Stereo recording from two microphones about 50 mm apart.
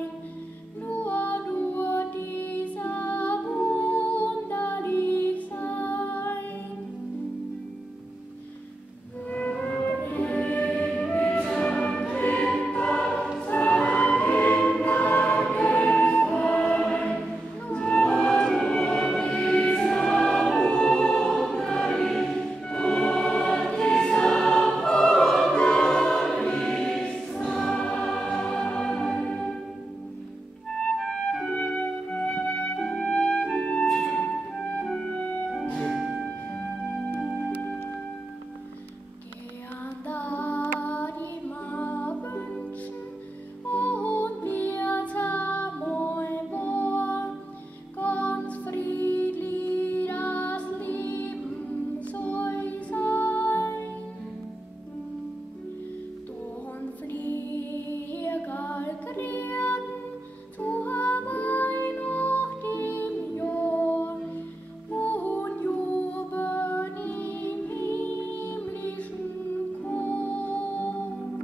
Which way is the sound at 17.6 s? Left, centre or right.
Left.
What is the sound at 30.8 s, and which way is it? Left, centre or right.
Music, centre.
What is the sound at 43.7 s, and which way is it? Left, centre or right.
Music, left.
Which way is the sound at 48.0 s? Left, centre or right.
Left.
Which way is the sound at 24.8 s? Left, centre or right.
Centre.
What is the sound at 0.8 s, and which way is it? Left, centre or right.
Music, left.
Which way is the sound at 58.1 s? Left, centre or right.
Left.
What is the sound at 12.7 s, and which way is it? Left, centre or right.
Choir, centre.